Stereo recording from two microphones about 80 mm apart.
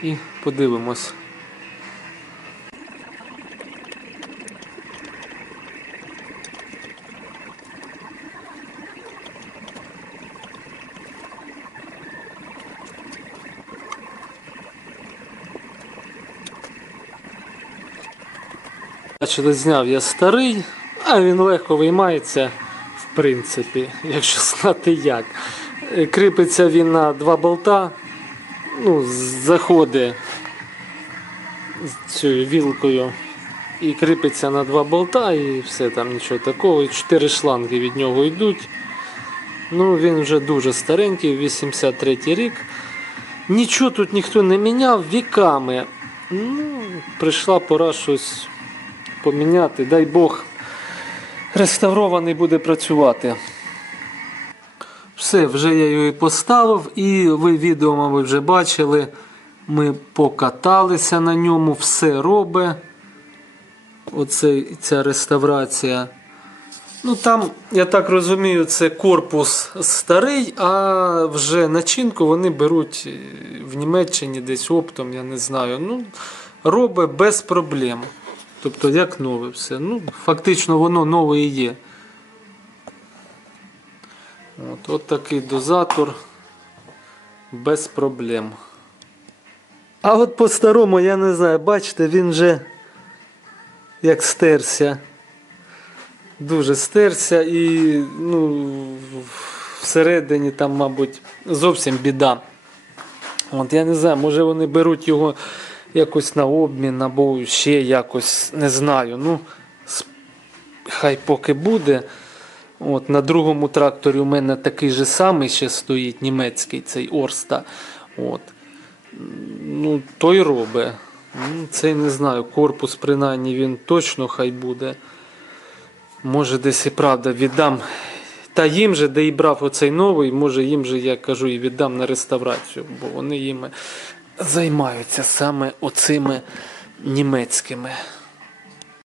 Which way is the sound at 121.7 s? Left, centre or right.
Centre.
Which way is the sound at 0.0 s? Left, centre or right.
Centre.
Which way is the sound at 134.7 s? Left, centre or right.
Right.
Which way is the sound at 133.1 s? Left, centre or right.
Centre.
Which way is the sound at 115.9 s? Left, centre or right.
Centre.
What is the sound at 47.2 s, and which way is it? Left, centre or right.
Speech, centre.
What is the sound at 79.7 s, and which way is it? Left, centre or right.
Speech, centre.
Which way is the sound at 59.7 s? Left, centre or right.
Centre.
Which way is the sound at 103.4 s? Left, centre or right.
Centre.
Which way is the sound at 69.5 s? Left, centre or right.
Centre.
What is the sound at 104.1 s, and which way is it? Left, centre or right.
A man's voice, centre.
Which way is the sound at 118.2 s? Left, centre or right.
Centre.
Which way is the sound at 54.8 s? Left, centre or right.
Centre.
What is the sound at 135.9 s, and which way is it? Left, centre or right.
Speech, centre.